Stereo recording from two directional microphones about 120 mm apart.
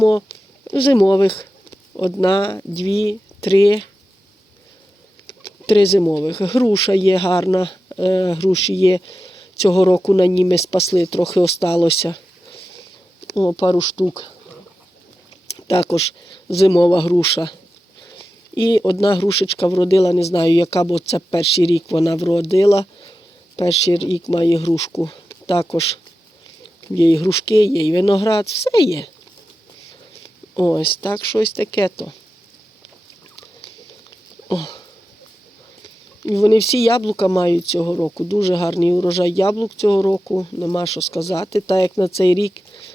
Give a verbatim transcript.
Зимових. Одна, дві, три. Три зимових. Груша є гарна. Груші є. Цього року на ній ми спасли, трохи осталося. О, пару штук. Також зимова груша. І одна грушечка вродила, не знаю яка, бо це перший рік вона вродила. Перший рік має грушку. Також є і грушки, є і виноград, все є. Ось, так щось таке-то. О. І вони всі яблука мають цього року. Дуже гарний урожай яблук цього року, нема що сказати. Так як на цей рік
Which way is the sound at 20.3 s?
45° left (ahead or behind).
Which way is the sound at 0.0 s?
30° left (ahead or behind).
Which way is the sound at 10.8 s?
50° left (ahead or behind).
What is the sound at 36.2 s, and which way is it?
Speech, 35° left (ahead or behind).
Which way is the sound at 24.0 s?
60° left (ahead or behind).